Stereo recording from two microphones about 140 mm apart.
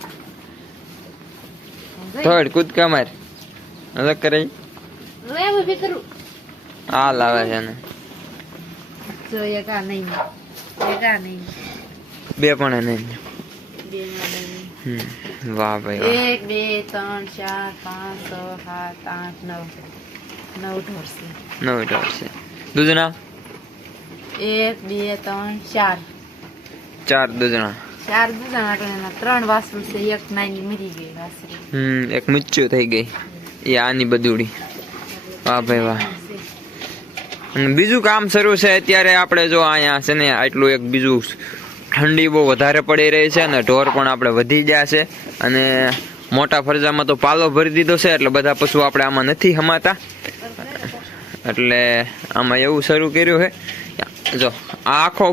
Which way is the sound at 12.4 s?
10° left (ahead or behind).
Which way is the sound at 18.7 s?
25° left (ahead or behind).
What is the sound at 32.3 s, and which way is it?
Speech, 30° right (ahead or behind).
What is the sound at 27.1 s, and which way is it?
Speech, 15° left (ahead or behind).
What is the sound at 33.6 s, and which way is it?
Speech, 5° left (ahead or behind).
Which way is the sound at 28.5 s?
20° left (ahead or behind).